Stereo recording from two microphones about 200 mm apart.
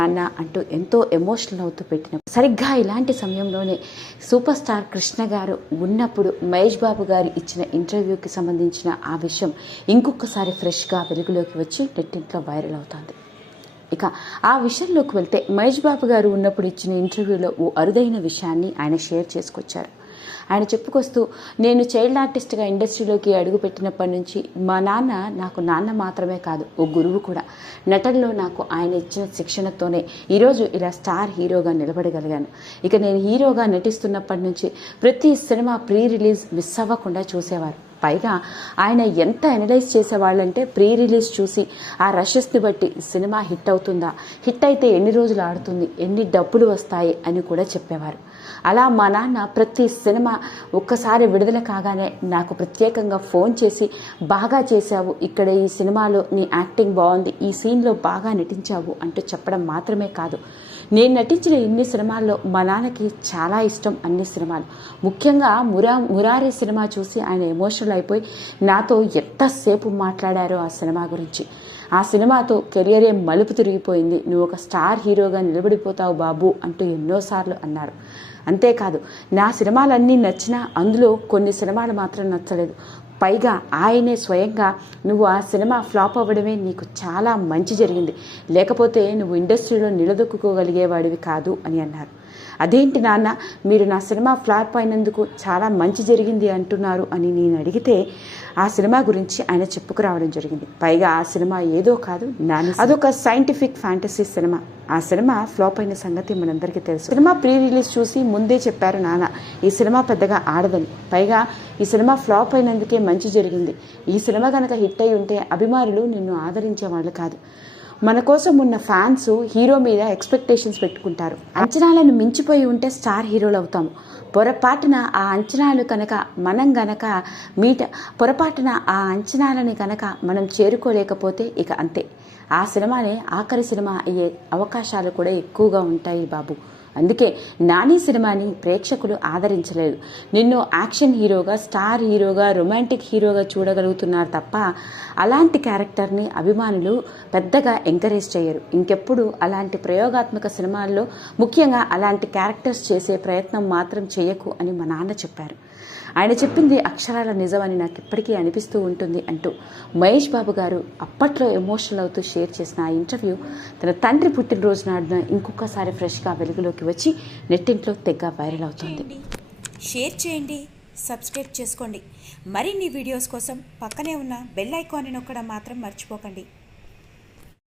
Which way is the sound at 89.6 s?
20° right (ahead or behind).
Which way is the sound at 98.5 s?
15° right (ahead or behind).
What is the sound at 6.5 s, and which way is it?
A woman's voice, 20° right (ahead or behind).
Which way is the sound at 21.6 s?
Centre (ahead or behind).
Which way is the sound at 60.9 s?
25° right (ahead or behind).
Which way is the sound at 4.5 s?
Centre (ahead or behind).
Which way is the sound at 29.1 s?
20° right (ahead or behind).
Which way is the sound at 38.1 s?
15° right (ahead or behind).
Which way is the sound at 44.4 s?
20° right (ahead or behind).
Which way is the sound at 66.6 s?
20° right (ahead or behind).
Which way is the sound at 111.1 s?
20° right (ahead or behind).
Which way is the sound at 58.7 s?
15° left (ahead or behind).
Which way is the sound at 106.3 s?
10° right (ahead or behind).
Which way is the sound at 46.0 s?
25° right (ahead or behind).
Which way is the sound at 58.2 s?
Centre (ahead or behind).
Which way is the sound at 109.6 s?
20° right (ahead or behind).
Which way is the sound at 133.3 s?
20° right (ahead or behind).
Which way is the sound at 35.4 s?
5° right (ahead or behind).